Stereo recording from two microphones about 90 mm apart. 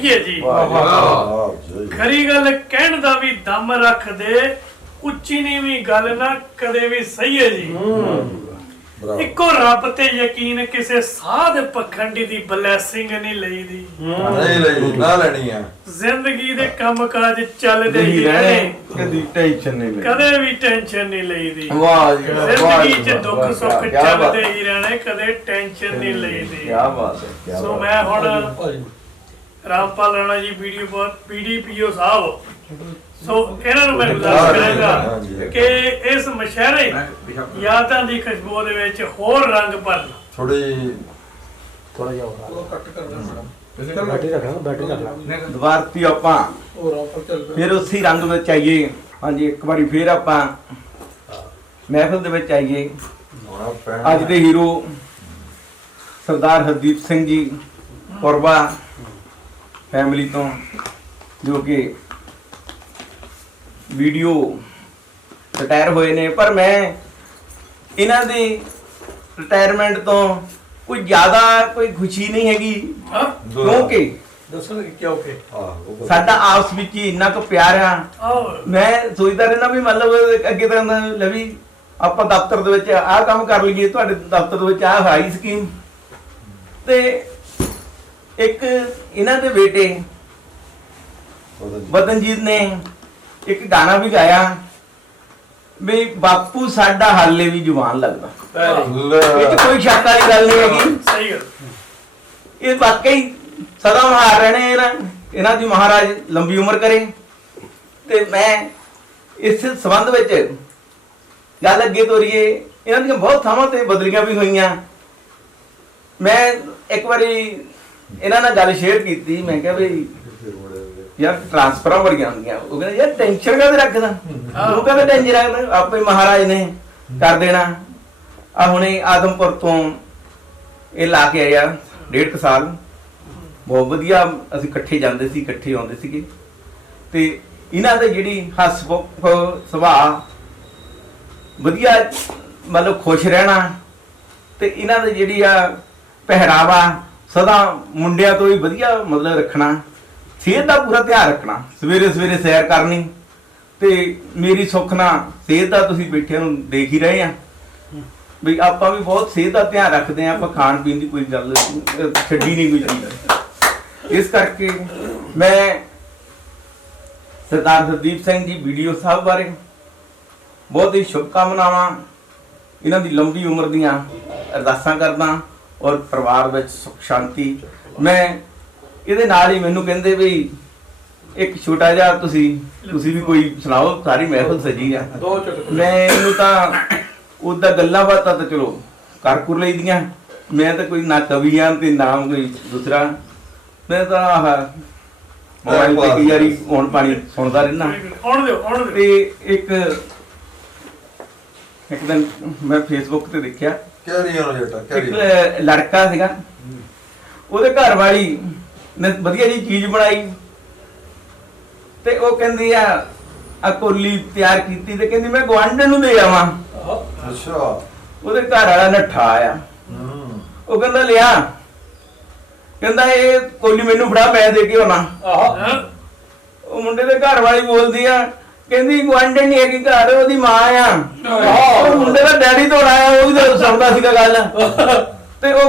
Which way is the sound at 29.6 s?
Centre (ahead or behind).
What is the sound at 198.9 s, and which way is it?
A man's voice, 10° right (ahead or behind).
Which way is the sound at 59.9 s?
Centre (ahead or behind).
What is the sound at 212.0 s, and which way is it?
A man's voice, 15° right (ahead or behind).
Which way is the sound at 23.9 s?
5° right (ahead or behind).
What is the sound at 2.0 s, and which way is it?
A man's voice, 10° right (ahead or behind).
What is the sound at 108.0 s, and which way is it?
A man's voice, 5° right (ahead or behind).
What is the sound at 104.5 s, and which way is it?
A man's voice, 5° right (ahead or behind).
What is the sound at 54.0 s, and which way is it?
Speech, centre (ahead or behind).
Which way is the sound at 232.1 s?
10° right (ahead or behind).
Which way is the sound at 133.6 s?
10° right (ahead or behind).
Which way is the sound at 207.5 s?
10° right (ahead or behind).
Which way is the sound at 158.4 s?
15° right (ahead or behind).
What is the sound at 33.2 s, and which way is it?
A man's voice, 5° right (ahead or behind).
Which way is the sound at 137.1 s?
15° right (ahead or behind).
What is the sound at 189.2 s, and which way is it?
A man's voice, 15° right (ahead or behind).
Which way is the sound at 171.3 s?
25° right (ahead or behind).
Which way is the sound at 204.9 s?
15° right (ahead or behind).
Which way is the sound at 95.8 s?
5° right (ahead or behind).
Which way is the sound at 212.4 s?
15° right (ahead or behind).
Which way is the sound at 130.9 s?
15° right (ahead or behind).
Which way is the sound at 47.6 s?
5° right (ahead or behind).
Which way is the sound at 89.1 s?
25° right (ahead or behind).